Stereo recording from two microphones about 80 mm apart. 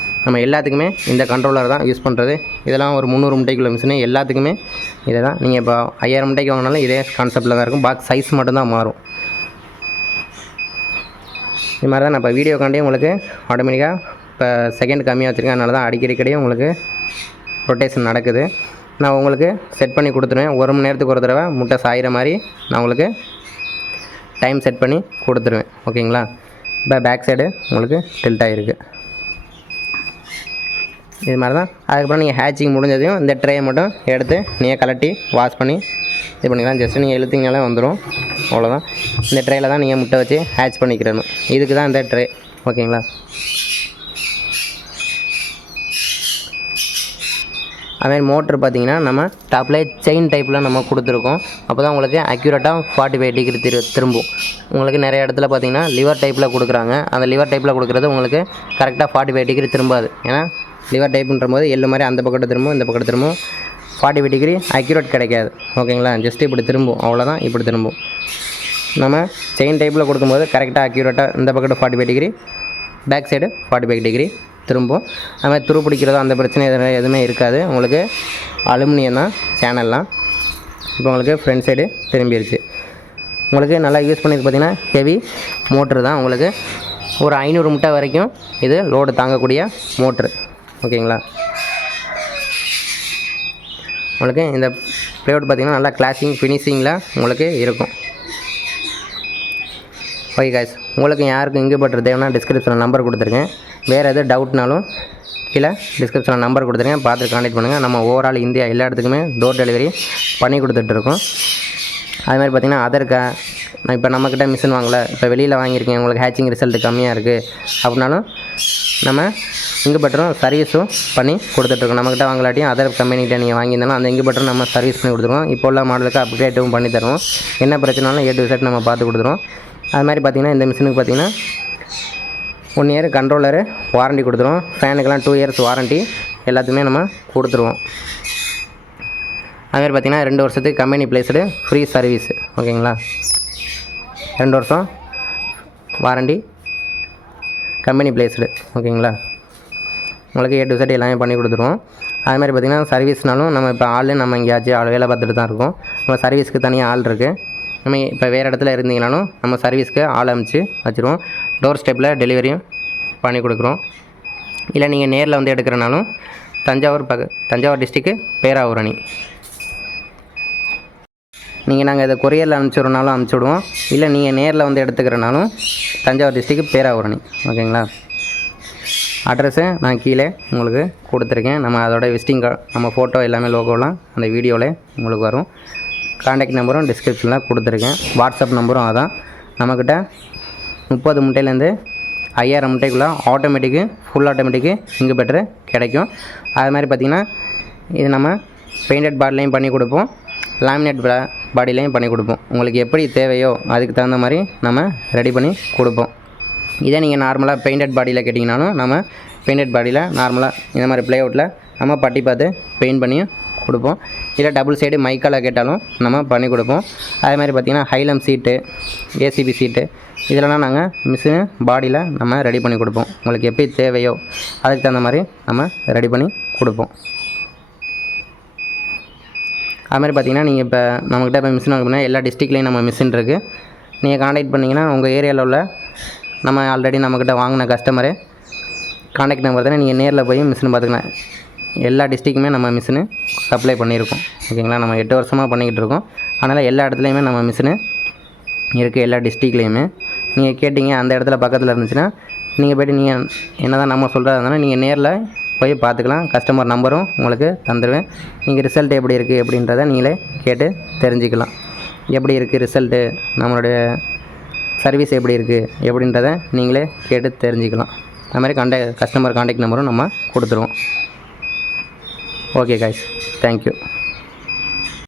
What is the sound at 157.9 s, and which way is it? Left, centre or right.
Speech, centre.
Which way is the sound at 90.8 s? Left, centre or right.
Left.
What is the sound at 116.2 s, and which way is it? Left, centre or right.
Speech, centre.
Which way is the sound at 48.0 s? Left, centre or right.
Centre.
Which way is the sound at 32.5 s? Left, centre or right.
Centre.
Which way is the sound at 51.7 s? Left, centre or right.
Centre.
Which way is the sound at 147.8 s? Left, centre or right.
Centre.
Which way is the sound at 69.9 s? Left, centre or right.
Centre.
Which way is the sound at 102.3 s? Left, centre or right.
Left.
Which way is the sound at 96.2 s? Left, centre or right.
Centre.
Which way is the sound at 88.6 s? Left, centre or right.
Centre.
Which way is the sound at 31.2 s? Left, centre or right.
Left.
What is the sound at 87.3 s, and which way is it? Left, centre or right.
Speech, centre.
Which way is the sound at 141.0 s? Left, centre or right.
Centre.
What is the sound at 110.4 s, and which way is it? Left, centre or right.
Speech, left.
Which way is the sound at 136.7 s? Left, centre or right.
Left.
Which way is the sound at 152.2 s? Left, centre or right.
Left.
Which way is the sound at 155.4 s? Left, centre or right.
Centre.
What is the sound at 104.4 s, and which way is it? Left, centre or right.
Speech, centre.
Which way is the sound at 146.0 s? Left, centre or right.
Centre.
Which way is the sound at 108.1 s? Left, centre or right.
Centre.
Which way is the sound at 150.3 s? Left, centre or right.
Left.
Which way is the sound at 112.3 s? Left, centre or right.
Centre.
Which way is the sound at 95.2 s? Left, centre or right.
Left.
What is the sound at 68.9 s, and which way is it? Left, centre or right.
Speech, centre.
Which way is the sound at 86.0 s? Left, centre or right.
Centre.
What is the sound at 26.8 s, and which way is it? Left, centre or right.
Speech, left.